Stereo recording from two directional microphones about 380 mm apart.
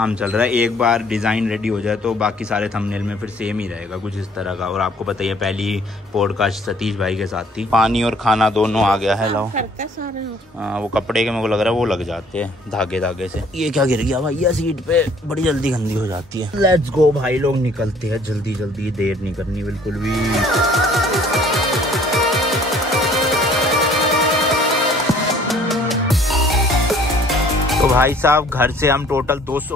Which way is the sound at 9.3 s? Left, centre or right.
Centre.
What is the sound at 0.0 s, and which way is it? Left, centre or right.
A man's voice, centre.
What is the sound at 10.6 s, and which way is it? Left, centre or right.
A man's voice, centre.